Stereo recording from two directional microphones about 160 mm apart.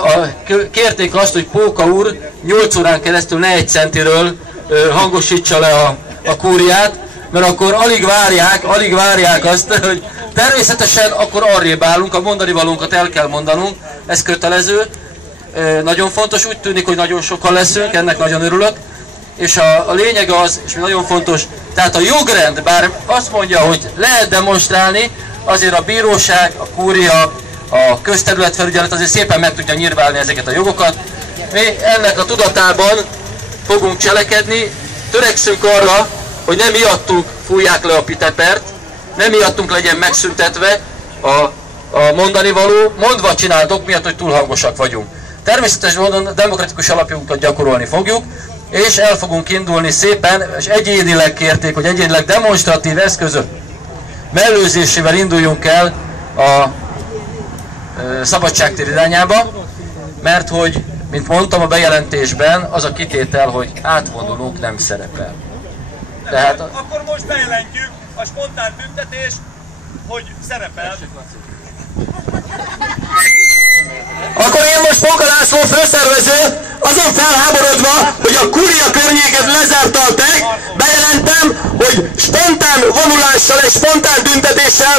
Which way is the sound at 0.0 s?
5° left (ahead or behind).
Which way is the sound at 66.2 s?
5° left (ahead or behind).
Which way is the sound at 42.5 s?
5° left (ahead or behind).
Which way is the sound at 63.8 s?
10° left (ahead or behind).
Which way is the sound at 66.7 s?
15° left (ahead or behind).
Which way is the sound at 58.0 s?
5° right (ahead or behind).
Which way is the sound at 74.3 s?
10° right (ahead or behind).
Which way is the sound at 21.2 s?
Centre (ahead or behind).